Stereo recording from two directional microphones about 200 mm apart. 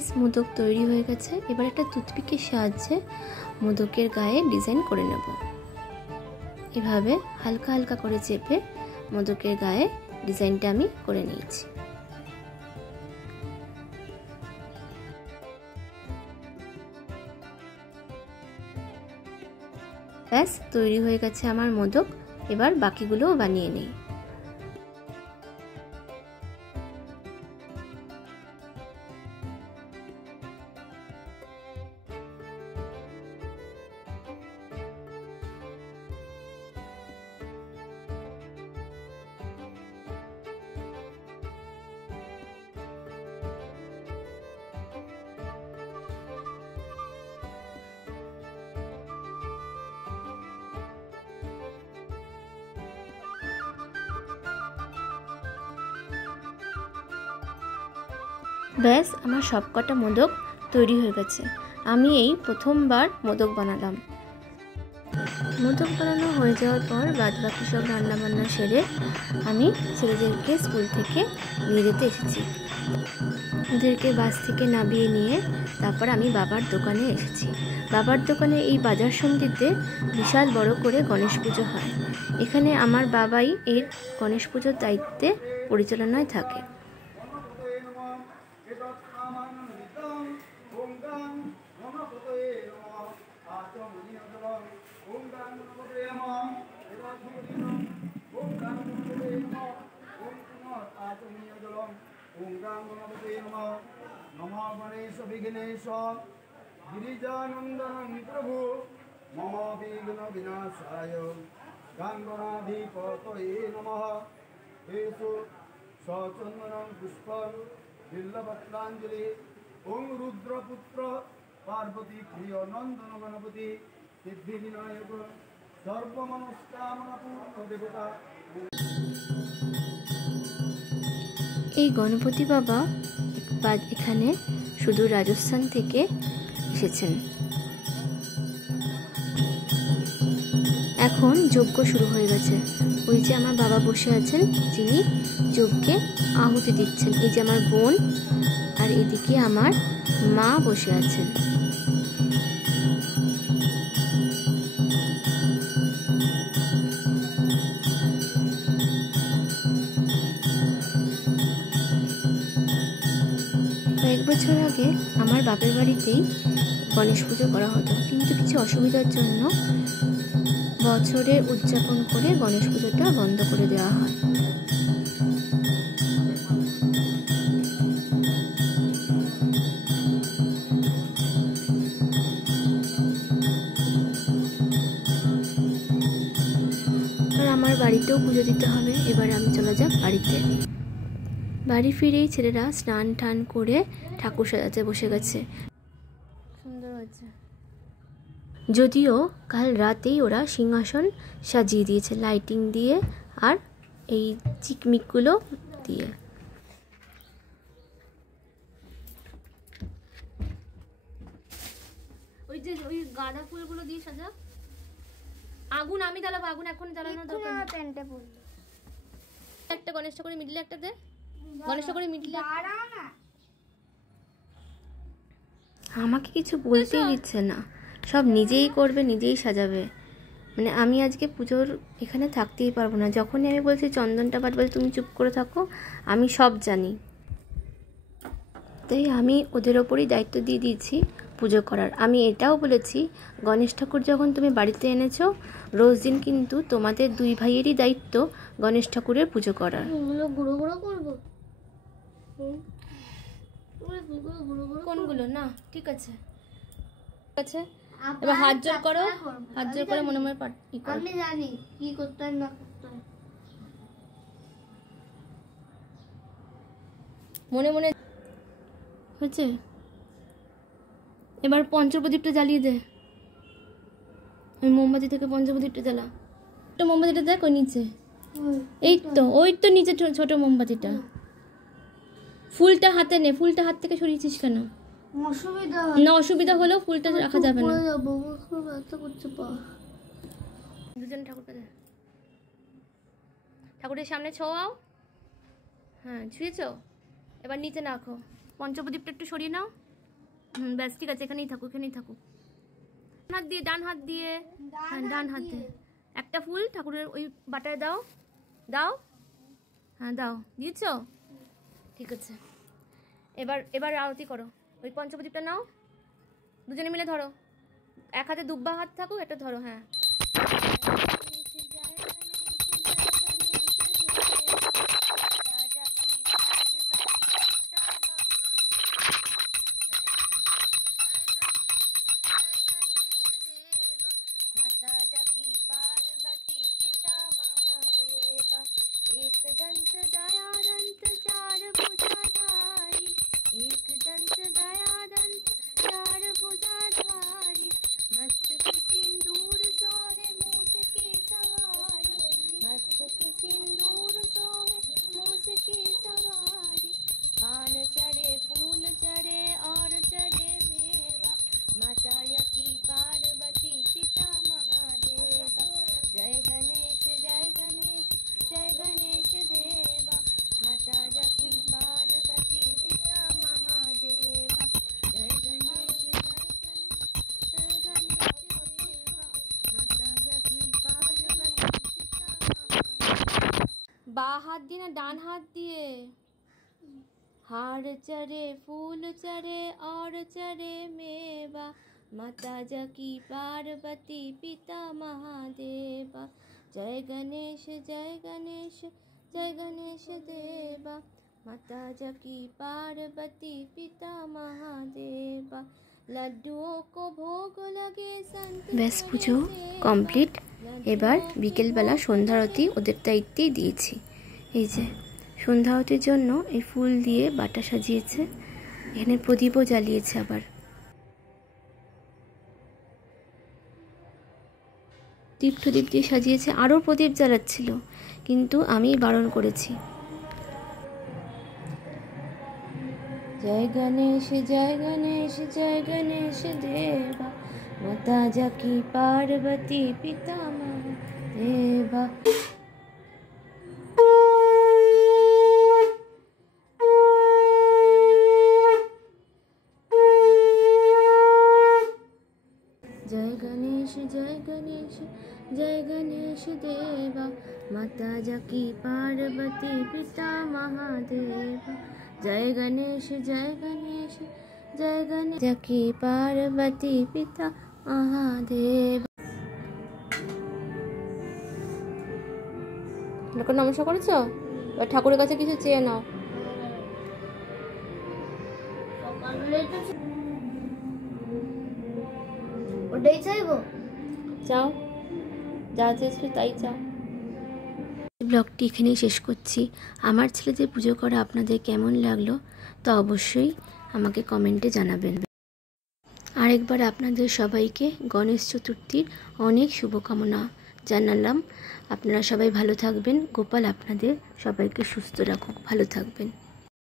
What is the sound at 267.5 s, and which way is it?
A woman's voice, 20° right (ahead or behind).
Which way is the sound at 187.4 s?
20° left (ahead or behind).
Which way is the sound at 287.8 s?
20° left (ahead or behind).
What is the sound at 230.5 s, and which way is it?
A woman's voice, 10° left (ahead or behind).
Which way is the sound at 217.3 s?
15° left (ahead or behind).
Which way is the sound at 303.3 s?
10° right (ahead or behind).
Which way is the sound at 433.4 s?
15° right (ahead or behind).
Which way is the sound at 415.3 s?
10° left (ahead or behind).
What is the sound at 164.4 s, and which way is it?
Wind chime, 15° left (ahead or behind).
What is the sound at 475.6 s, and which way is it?
A woman's voice, 20° right (ahead or behind).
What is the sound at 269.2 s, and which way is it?
A woman's voice, 30° right (ahead or behind).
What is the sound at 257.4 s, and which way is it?
A woman's voice, 20° right (ahead or behind).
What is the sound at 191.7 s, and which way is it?
A woman's voice, 15° left (ahead or behind).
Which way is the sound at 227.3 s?
10° left (ahead or behind).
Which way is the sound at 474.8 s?
15° right (ahead or behind).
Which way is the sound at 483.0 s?
Centre (ahead or behind).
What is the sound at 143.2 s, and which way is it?
Wind chime, 15° left (ahead or behind).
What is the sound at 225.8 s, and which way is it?
Speech, 10° left (ahead or behind).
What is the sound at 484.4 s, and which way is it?
Music, 30° right (ahead or behind).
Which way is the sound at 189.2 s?
15° left (ahead or behind).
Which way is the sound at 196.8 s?
15° right (ahead or behind).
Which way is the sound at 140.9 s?
15° left (ahead or behind).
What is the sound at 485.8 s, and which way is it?
A woman's voice, 30° right (ahead or behind).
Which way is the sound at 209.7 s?
55° left (ahead or behind).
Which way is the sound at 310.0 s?
15° right (ahead or behind).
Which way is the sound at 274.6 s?
35° right (ahead or behind).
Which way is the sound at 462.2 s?
15° right (ahead or behind).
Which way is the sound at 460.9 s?
10° right (ahead or behind).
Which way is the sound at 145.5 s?
15° left (ahead or behind).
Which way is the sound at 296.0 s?
5° right (ahead or behind).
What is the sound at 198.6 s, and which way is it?
A woman's voice, 15° left (ahead or behind).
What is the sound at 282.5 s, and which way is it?
A woman's voice, 30° right (ahead or behind).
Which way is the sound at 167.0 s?
15° left (ahead or behind).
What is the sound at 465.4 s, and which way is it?
Mantra, 5° right (ahead or behind).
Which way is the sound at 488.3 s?
20° left (ahead or behind).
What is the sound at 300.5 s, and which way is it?
A woman's voice, 10° right (ahead or behind).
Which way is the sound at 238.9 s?
15° left (ahead or behind).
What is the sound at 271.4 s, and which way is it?
A woman's voice, 30° right (ahead or behind).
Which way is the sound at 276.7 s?
25° right (ahead or behind).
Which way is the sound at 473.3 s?
15° right (ahead or behind).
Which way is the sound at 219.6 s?
20° right (ahead or behind).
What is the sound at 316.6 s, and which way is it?
A woman's voice, 10° right (ahead or behind).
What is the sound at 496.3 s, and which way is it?
A woman's voice, 20° left (ahead or behind).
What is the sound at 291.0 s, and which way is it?
A woman's voice, 10° right (ahead or behind).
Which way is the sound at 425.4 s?
25° left (ahead or behind).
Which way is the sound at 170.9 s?
15° left (ahead or behind).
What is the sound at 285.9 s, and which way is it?
A woman's voice, 30° right (ahead or behind).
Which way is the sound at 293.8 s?
5° right (ahead or behind).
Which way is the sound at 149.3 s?
15° left (ahead or behind).